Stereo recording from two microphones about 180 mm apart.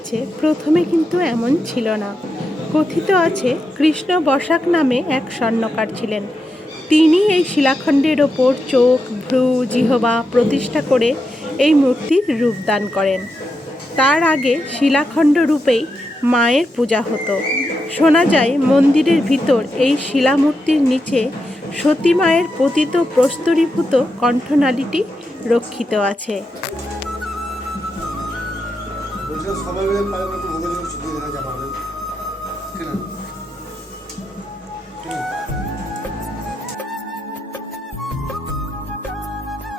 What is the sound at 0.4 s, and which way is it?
A woman's voice, centre (ahead or behind).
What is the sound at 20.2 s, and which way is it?
A woman's voice, centre (ahead or behind).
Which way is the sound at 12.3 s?
Centre (ahead or behind).